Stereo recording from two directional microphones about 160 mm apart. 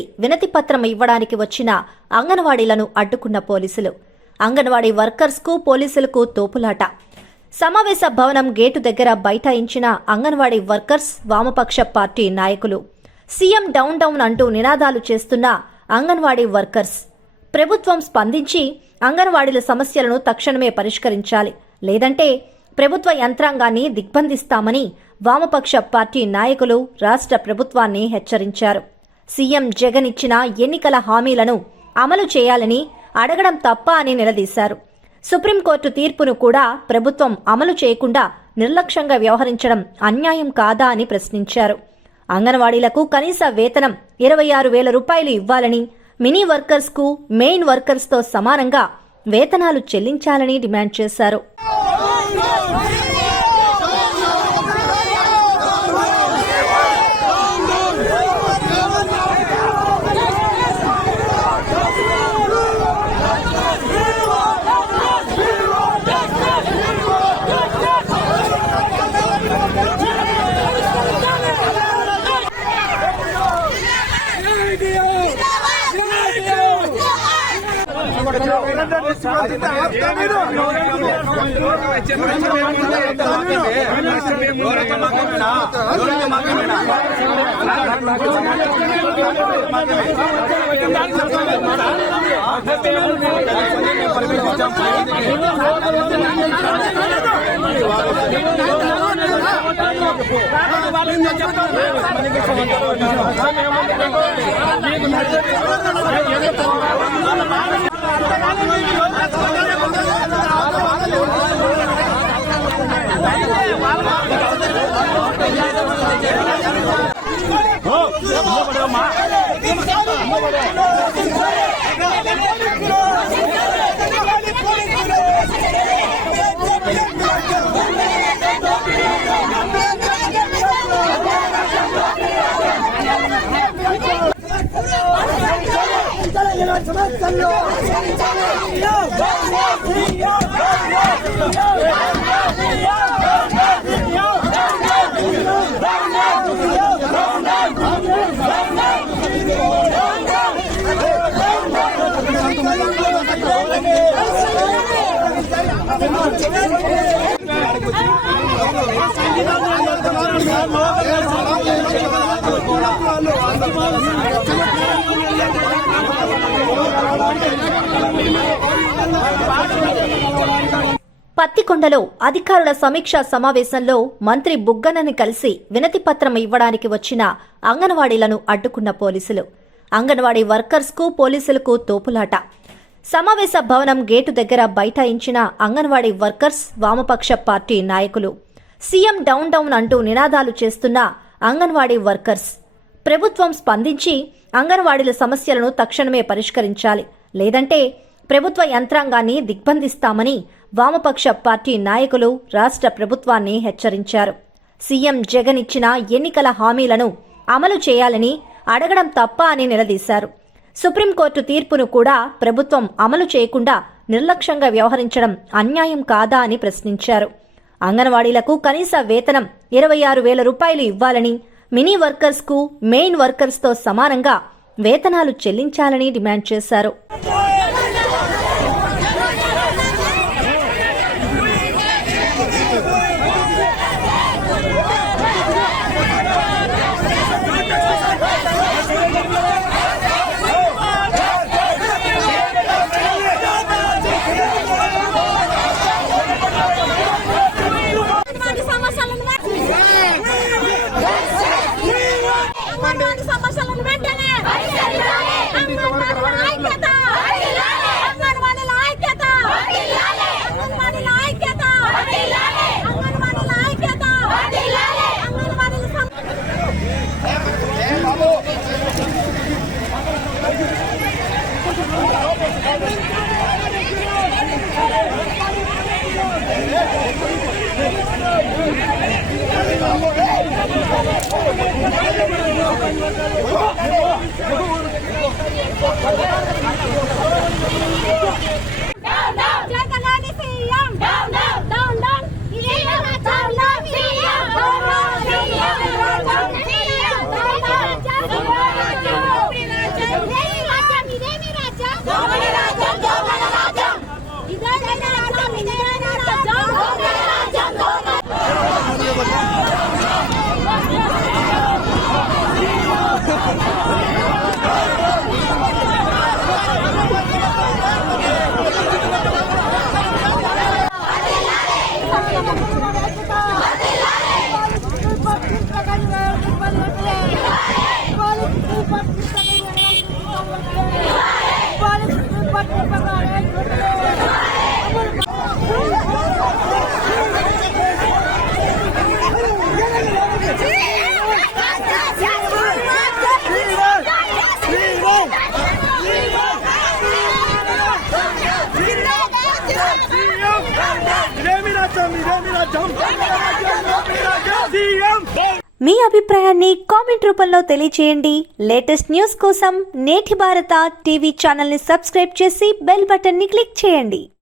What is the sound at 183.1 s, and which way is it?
A woman's voice, 5° right (ahead or behind).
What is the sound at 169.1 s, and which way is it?
Speech, 20° left (ahead or behind).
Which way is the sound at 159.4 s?
10° left (ahead or behind).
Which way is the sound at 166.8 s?
20° left (ahead or behind).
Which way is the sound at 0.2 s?
5° right (ahead or behind).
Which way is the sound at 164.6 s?
20° right (ahead or behind).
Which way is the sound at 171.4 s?
5° right (ahead or behind).